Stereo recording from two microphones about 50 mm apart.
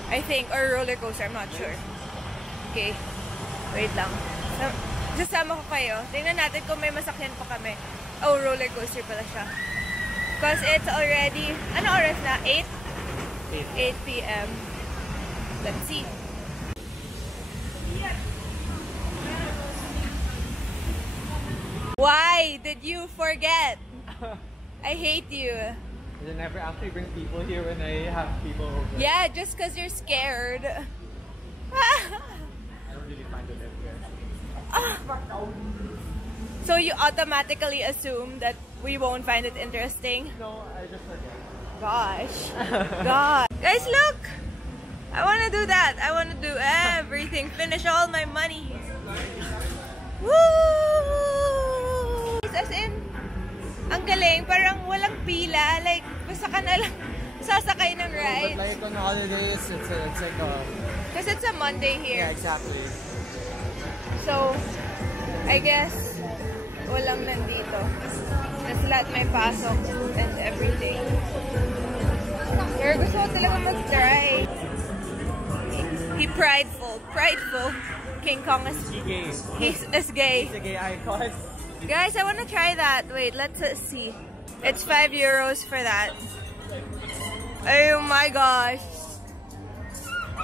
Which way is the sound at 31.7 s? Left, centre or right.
Right.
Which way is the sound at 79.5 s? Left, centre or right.
Right.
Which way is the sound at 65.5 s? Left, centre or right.
Right.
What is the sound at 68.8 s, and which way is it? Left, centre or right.
Music, right.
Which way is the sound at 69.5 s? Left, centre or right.
Right.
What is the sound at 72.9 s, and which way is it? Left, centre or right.
Speech, right.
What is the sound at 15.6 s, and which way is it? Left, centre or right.
Speech, centre.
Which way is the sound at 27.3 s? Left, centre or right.
Centre.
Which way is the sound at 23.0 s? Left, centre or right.
Centre.